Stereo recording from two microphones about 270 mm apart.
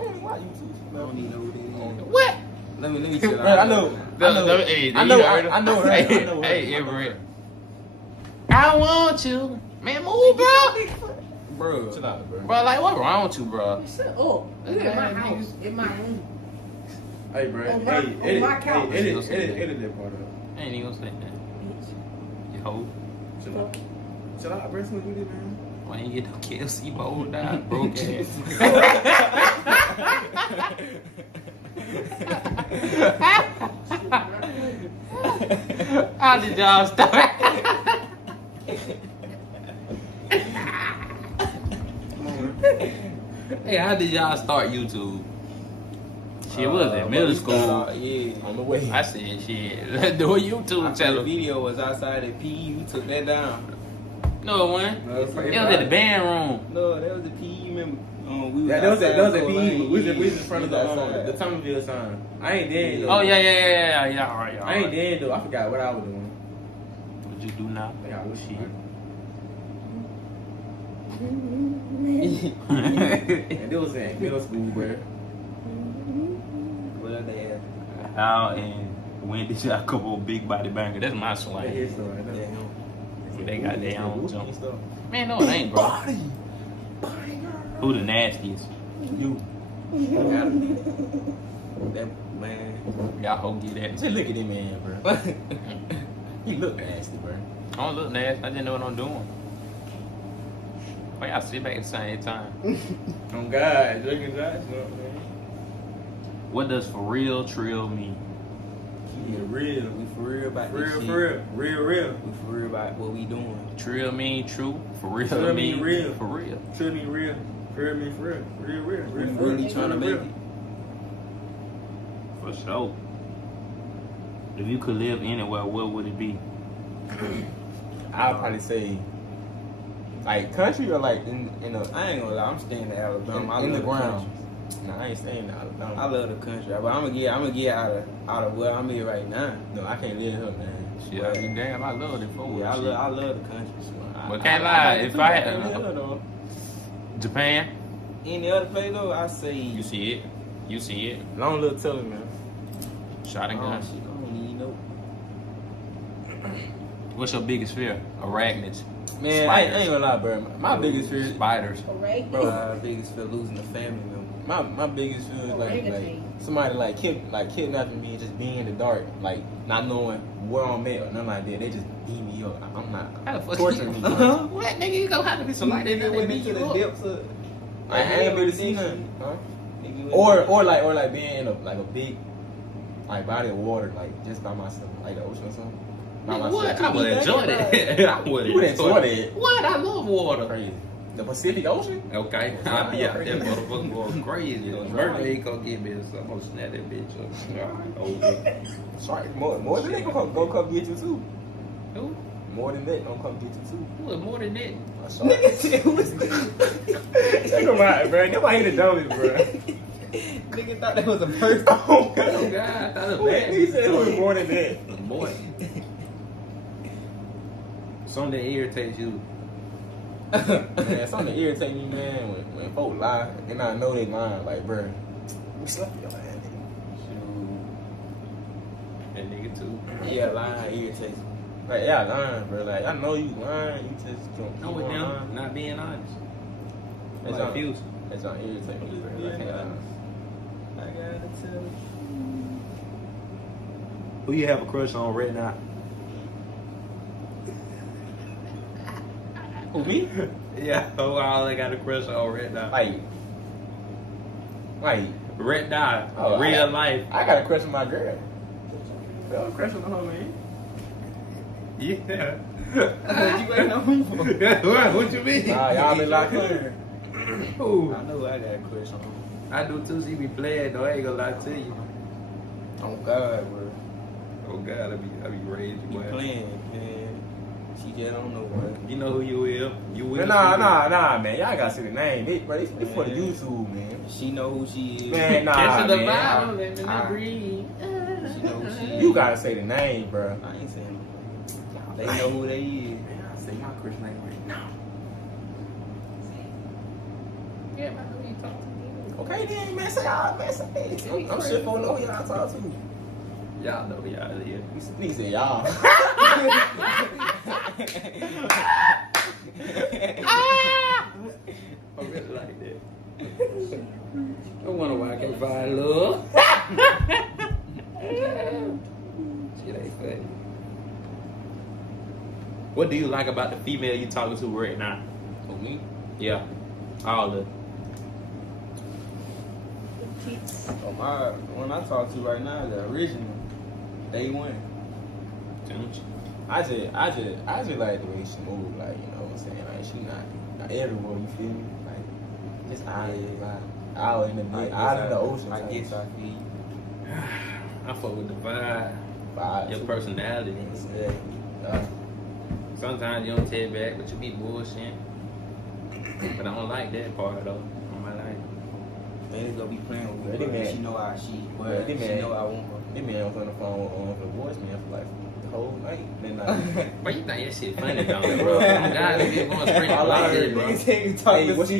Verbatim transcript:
Why you teaching? I don't need no reading. What? Let me let me tell you. I know. I know. Hey, I know. I know. Hey, hey, Everett. I want you, man. Move, bro. Bro, chill out, bro. Bro, like what wrong with you, bro? Shut up. You in my house, in my room. Hey, bro. On my, hey, on edit, my couch. Hey, edit, edit, edit, edit that part up. I ain't even gonna say that. You hoe. Chill out. Chill out, bro. Somebody do this, man. Why ain't get no K F C bowl down, broke ass. How did y'all start? Hey, how did y'all start YouTube? Shit, uh, was it middle school? Uh, yeah, on the way. I said, shit, let's do a YouTube channel. The video was outside at P E. We took that down. No, it wasn't. No, it was, it was at the band room. No, that was the P E. Remember? Um, we was yeah, that was at that was at P E. We was, we was in front of the um, the Thomasville sign. I ain't dead though. Oh yeah, yeah, yeah, yeah, yeah. All right, all right. I ain't dead though. I forgot what I was doing. What you do now? I got what shit. And it was in middle school, bro. Well, they had. How and when did y'all come on Big Body Banger? That's my swag. That is right. Yeah. They got their own jump. Man, no, it ain't, bro. Body. Who the nastiest? You. That man. Y'all hope get that. Just look at that man, bro. He look nasty, bro. I don't look nasty. I just know what I'm doing. Why y'all sit back at the same time? Oh God, drinking shots, you know what I mean? What does for real trill mean? Yeah, real. We for real about for this real, shit. For real, real, real. We for real about what we doing. Trill mean true. For real trill mean real. For real. Trill mean real. For real mean for real. Real, real. Real, we really real. Trying to make it. For sure. If you could live anywhere, what would it be? I'd probably say. Like country or like in in the I ain't gonna lie, I'm staying in Alabama. In, I in the ground. The nah, I ain't staying in Alabama. I love the country, but I'm gonna get I'm gonna get out of out of where I'm here right now. No, I can't live here, man. Shit, I mean, damn, I love it for yeah, I love I love the country. So but I, can't I, lie, I, I if I had uh, Japan, any other place though, I say you see it, you see it. Long little telling man. Shot and gun. Oh, shit, I don't need no. What's your biggest fear? Arachnids. Man, I ain't, I ain't gonna lie, bro. My, my biggest fear is spiders. Bro, my biggest fear losing a family member. My my biggest fear is like, like somebody like kid like kidnapping me and just being in the dark, like not knowing where I'm at or nothing like that. They just beat me up. I'm not How the fuck torturing me. What nigga? You gonna have to be somebody that would beat you to the depths of. I ain't able to see nothing. Huh? Or or like or like being in a like a big like body of water, like just by myself, like the ocean or something. Nigga, what? I would enjoy that. I would enjoy that. What? I love water. Crazy. The Pacific Ocean? Okay. I'll be out there motherfucking going crazy. Mermaid gonna get me or something. I'm gonna snap that bitch up. Alright, okay. Sorry. More, more than they gonna go come get you too. Who? More than that, don't come get you too. What, more than that? Nigga said, who is that? Come on, bro. Nobody hit a dummy, bro. Nigga thought that was a person. Oh, God. Oh, God. I thought it was bad. He said it was more than that. More. Something that irritates you. Man, something that irritates me, man, when, when folks lie, and I know they lying, like, bro, we slept your ass, nigga. Shoot. That nigga, too. Yeah, lying irritates me. Like, yeah, lying, bro. Like, I know you lying, you just don't keep on lying. Not being honest. That's like, on, that's on irritate me, bro. I can't lie. I gotta tell you. Who you have a crush on right now? Who, me? Yeah, who all I got a crush on right now? Like, like, right now, oh, real I, life. I got a crush on my girl. I got a crush on her, man. Yeah. What you ain't know who for? What, what you mean? Nah, y'all been locked in. Who? I know I got a crush on her. I do too. She be playing though. I ain't gonna lie to you. Oh God, bro. Oh God, I be I be raised. You playing, man. She just don't know, bro. You know who you will. You will. Nah, nah, nah, man. Y'all gotta see the name. It, bro, it's for the YouTube, man. She know who she is. Man, nah, man. The bottom, let me breathe. She know who she is. You gotta say the name, bro. I ain't saying. They know who they is. Man, I say my crush name right now. Yeah, man, who you talking to? Okay then, man, say y'all, man, say it. I'm, I'm sure for know who y'all talk to. Y'all know who y'all is. He said y'all. I really like that. I wonder why I can't find love. Shit ain't funny. What do you like about the female you talking to right now? Oh, me? Yeah. All of it. Oh, my, one I talk to right now, the original, day one. I just, I just, I just like the way she move, like, you know what I'm saying? Like, she not, not everywhere, you feel me? Like, just out yeah. like, out in the like, out in the ocean. I guess I feel I fuck with the vibe, vibe your too. Personality. Exactly. Yeah. Sometimes you don't take back, but you be bullshitting. But I don't like that part though. On my life. Man, gonna be playing with me. She know how she, but yeah, she man, know I want her. This man was on the phone on for the voicemail for like the whole night. Then I, bro, you think that shit funny though, bro? I'm God, they going straight to like that, bro. Hey, what you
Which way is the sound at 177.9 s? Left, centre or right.
Centre.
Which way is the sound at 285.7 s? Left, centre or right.
Centre.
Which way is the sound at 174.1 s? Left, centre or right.
Centre.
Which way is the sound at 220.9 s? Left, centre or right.
Centre.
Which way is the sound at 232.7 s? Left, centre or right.
Centre.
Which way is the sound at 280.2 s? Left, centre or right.
Centre.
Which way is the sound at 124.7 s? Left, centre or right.
Centre.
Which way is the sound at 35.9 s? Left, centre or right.
Centre.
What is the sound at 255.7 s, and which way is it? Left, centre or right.
A man's voice, centre.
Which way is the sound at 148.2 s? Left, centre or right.
Left.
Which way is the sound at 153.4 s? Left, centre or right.
Centre.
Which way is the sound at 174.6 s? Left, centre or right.
Centre.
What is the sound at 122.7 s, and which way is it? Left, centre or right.
A man's voice, centre.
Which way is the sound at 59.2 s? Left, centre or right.
Centre.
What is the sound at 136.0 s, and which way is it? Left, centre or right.
A man's voice, left.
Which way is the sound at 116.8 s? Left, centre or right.
Centre.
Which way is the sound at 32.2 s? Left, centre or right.
Centre.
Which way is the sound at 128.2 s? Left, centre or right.
Centre.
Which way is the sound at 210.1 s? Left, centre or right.
Left.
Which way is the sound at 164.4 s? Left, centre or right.
Centre.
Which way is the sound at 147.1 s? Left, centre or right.
Centre.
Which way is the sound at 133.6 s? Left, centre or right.
Centre.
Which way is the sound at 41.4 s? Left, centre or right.
Left.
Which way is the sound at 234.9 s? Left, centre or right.
Centre.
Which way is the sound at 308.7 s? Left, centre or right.
Centre.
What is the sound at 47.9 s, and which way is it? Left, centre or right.
A man's voice, centre.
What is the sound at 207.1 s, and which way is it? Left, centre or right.
Speech, centre.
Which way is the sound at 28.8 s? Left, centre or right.
Centre.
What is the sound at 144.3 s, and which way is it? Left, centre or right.
A man's voice, centre.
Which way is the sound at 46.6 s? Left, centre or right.
Centre.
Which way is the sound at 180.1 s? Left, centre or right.
Centre.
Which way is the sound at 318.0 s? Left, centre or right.
Centre.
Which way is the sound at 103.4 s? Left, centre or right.
Centre.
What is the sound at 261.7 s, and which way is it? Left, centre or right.
A man's voice, centre.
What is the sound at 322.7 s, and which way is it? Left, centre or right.
A man's voice, centre.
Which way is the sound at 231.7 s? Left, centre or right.
Centre.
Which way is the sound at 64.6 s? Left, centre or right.
Centre.